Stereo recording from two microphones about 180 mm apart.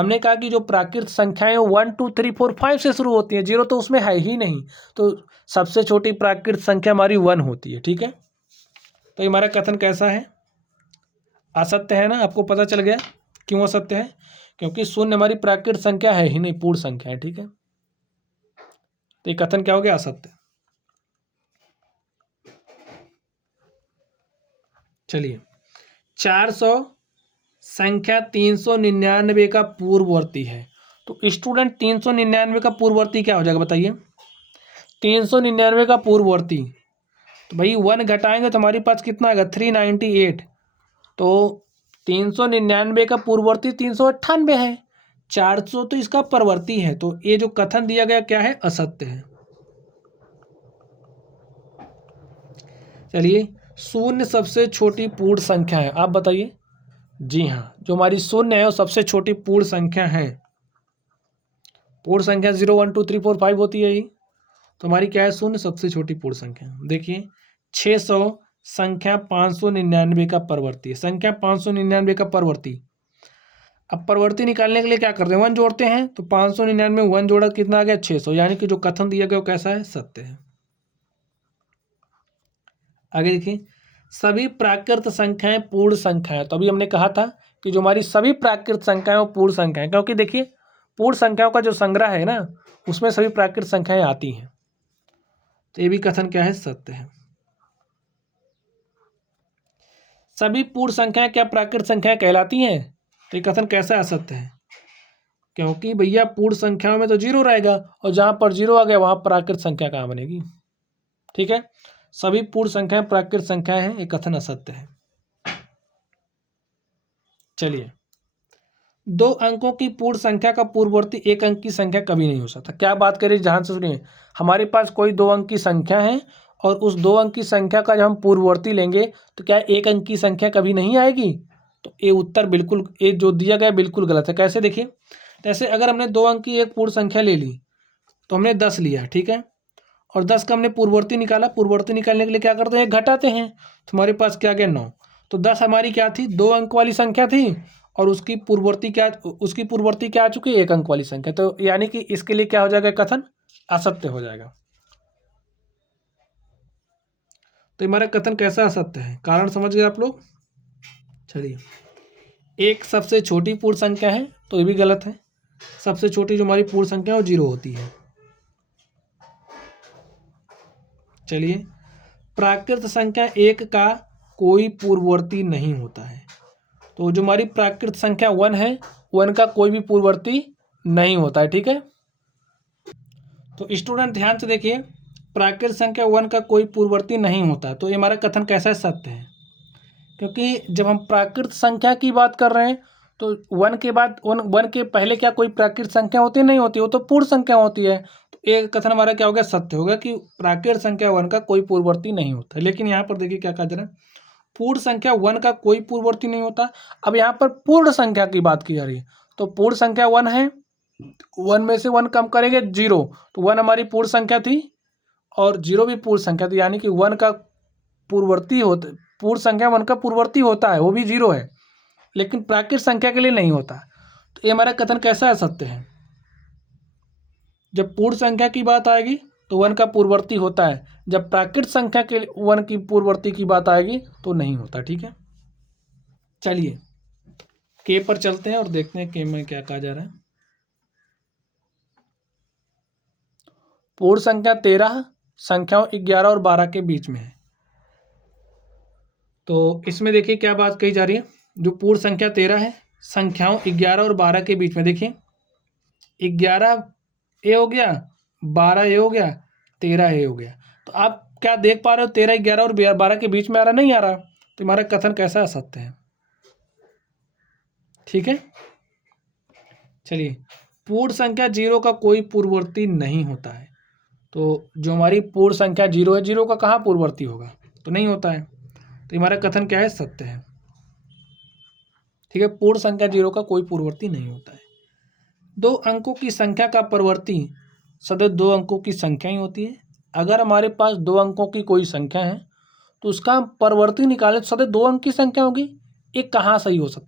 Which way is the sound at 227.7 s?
35° right (ahead or behind).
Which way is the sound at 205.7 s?
35° right (ahead or behind).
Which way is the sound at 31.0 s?
20° right (ahead or behind).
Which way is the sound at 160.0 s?
50° right (ahead or behind).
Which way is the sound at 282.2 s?
50° right (ahead or behind).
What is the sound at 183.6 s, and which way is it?
Speech, 35° right (ahead or behind).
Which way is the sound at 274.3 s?
50° right (ahead or behind).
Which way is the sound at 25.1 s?
60° right (ahead or behind).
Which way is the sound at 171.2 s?
45° right (ahead or behind).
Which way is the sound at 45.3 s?
40° right (ahead or behind).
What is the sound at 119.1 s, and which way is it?
Speech, 45° right (ahead or behind).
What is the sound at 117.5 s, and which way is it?
Speech, 35° right (ahead or behind).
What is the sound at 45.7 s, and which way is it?
Speech, 40° right (ahead or behind).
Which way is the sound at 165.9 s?
50° right (ahead or behind).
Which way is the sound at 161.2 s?
50° right (ahead or behind).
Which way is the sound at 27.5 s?
50° right (ahead or behind).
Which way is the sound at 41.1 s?
45° right (ahead or behind).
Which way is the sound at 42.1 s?
25° right (ahead or behind).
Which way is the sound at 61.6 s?
60° right (ahead or behind).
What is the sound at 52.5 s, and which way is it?
Speech, 55° right (ahead or behind).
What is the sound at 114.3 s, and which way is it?
Speech, 35° right (ahead or behind).